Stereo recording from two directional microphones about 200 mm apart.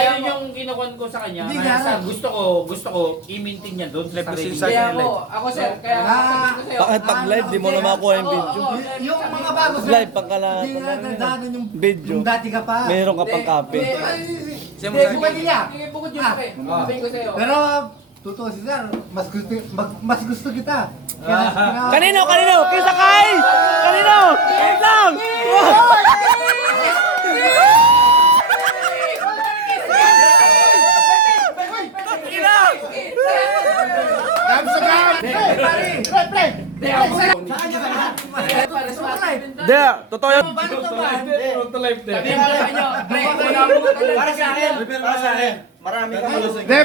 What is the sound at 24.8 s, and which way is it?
Chatter, 10° right (ahead or behind).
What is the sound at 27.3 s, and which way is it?
Crowd, 25° right (ahead or behind).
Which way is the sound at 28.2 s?
35° right (ahead or behind).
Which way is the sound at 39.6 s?
15° right (ahead or behind).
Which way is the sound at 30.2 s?
45° right (ahead or behind).